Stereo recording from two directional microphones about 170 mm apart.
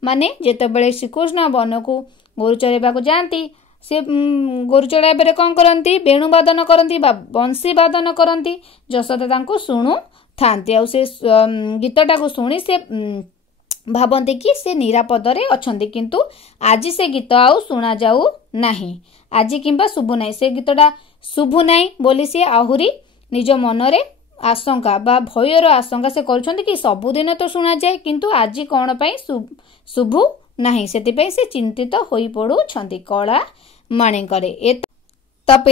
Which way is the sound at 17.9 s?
30° left (ahead or behind).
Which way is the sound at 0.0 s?
35° left (ahead or behind).